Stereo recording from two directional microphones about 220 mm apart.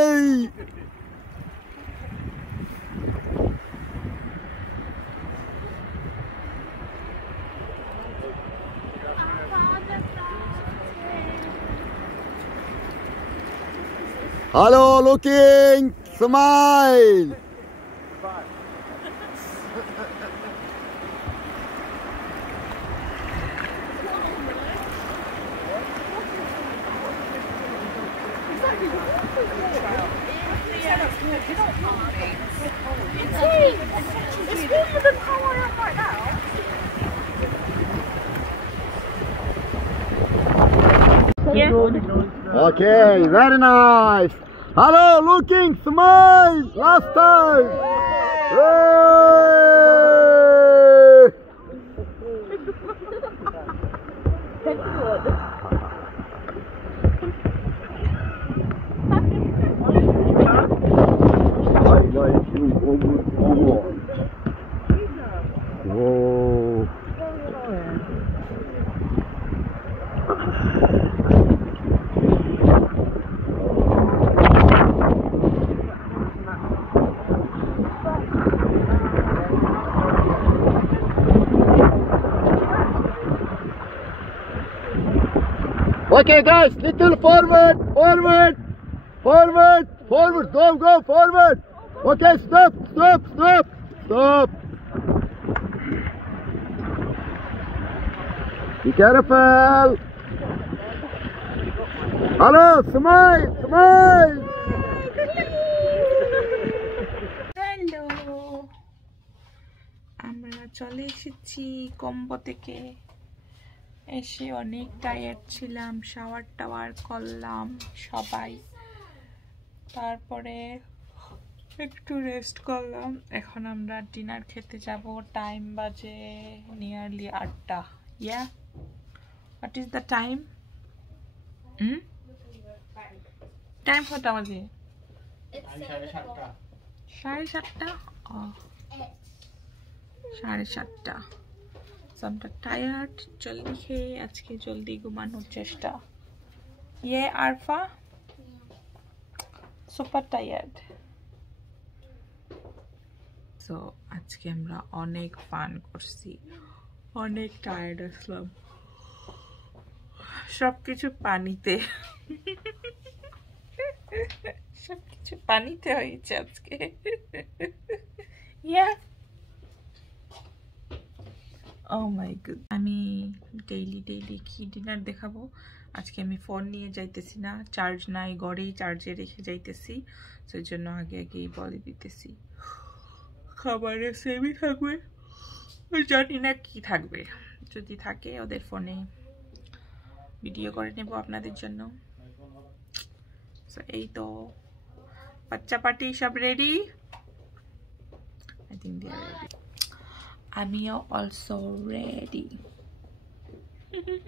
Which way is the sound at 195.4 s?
15° right (ahead or behind).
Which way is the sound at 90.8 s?
20° right (ahead or behind).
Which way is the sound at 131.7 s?
15° right (ahead or behind).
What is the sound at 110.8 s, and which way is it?
Speech, 10° right (ahead or behind).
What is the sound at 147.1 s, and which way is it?
Speech, 10° right (ahead or behind).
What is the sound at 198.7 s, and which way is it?
Speech, 10° right (ahead or behind).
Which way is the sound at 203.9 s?
20° right (ahead or behind).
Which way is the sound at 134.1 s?
Centre (ahead or behind).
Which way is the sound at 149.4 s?
5° right (ahead or behind).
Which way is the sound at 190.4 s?
10° right (ahead or behind).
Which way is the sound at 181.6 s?
15° right (ahead or behind).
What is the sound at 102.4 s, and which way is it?
Speech, 10° right (ahead or behind).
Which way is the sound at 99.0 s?
10° right (ahead or behind).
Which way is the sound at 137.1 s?
5° right (ahead or behind).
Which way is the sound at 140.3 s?
20° right (ahead or behind).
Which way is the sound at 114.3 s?
Centre (ahead or behind).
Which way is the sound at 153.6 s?
10° right (ahead or behind).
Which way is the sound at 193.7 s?
10° right (ahead or behind).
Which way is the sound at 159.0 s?
10° right (ahead or behind).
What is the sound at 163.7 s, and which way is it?
Speech, 10° right (ahead or behind).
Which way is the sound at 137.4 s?
15° right (ahead or behind).